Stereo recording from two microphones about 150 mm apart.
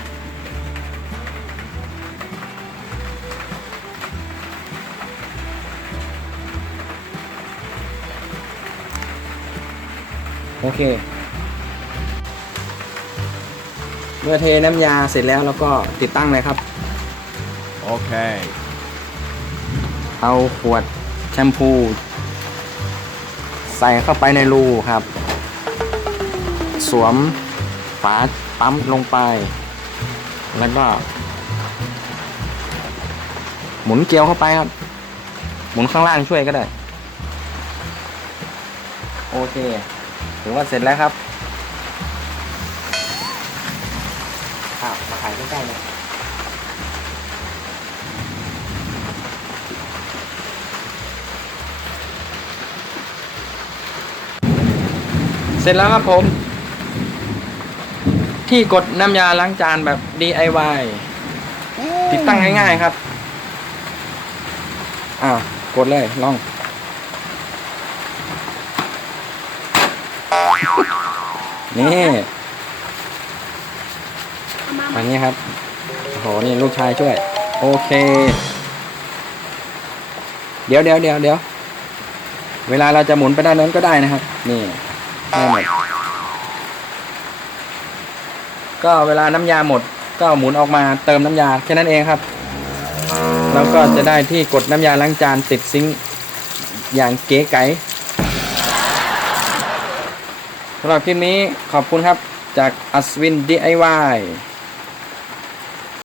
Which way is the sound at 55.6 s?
5° left (ahead or behind).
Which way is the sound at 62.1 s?
Centre (ahead or behind).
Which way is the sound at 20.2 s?
10° left (ahead or behind).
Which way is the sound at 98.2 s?
Centre (ahead or behind).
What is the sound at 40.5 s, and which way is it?
Speech, 10° left (ahead or behind).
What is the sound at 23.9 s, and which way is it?
Speech, 20° left (ahead or behind).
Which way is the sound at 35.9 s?
20° left (ahead or behind).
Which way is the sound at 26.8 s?
25° left (ahead or behind).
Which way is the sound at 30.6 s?
45° left (ahead or behind).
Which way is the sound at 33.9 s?
20° left (ahead or behind).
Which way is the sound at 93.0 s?
Centre (ahead or behind).